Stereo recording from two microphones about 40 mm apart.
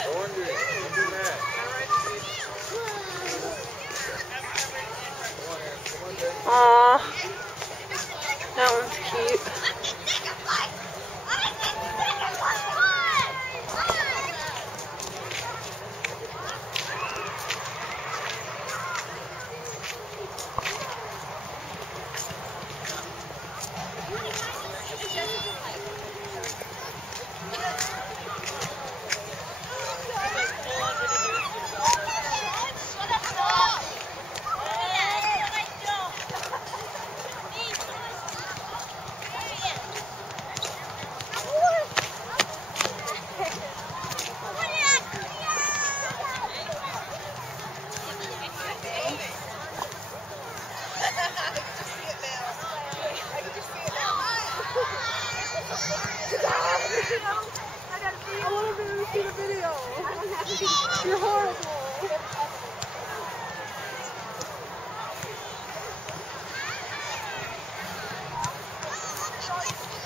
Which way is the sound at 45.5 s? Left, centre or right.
Right.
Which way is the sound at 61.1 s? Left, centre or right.
Centre.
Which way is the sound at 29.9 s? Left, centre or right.
Centre.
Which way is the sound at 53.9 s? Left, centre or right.
Left.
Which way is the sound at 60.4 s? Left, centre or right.
Centre.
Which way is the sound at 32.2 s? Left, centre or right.
Centre.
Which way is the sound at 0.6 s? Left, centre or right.
Centre.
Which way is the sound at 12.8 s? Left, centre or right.
Left.